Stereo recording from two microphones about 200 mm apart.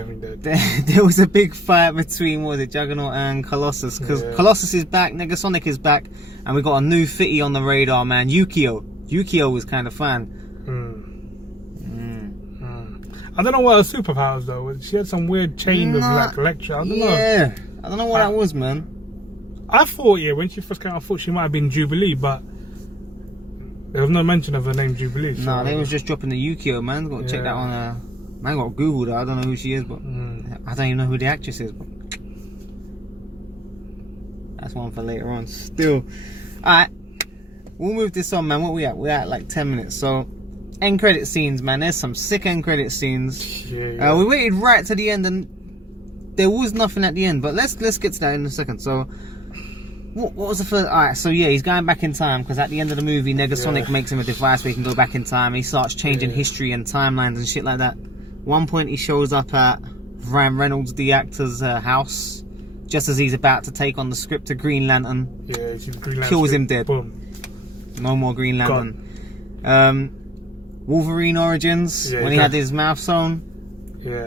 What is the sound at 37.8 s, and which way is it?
Speech, 10° right (ahead or behind).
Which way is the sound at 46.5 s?
10° right (ahead or behind).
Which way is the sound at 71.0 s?
15° right (ahead or behind).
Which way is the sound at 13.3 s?
25° left (ahead or behind).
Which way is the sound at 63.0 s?
15° right (ahead or behind).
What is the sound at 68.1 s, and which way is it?
Speech, 15° right (ahead or behind).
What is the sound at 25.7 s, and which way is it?
Speech, 10° right (ahead or behind).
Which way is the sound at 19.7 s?
25° left (ahead or behind).